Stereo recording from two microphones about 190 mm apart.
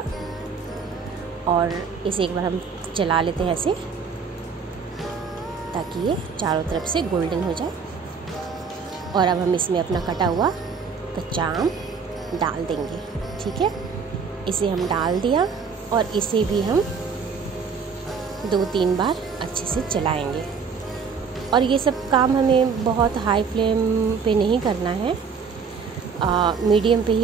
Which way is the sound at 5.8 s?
20° right (ahead or behind).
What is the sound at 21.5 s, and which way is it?
Speech, 25° right (ahead or behind).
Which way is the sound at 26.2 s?
20° right (ahead or behind).